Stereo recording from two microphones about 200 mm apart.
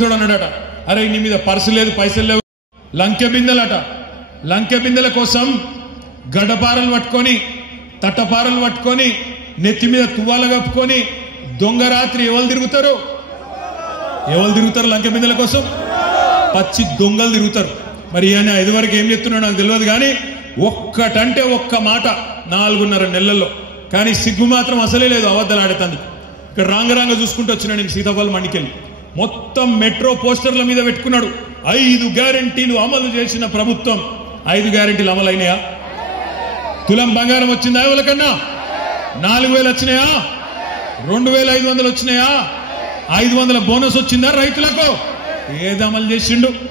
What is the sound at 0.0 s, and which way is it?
A man's voice, 50° left (ahead or behind).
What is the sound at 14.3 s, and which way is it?
A man's voice, 40° left (ahead or behind).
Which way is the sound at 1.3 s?
35° left (ahead or behind).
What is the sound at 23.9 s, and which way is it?
A man's voice, 40° left (ahead or behind).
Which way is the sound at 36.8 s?
40° left (ahead or behind).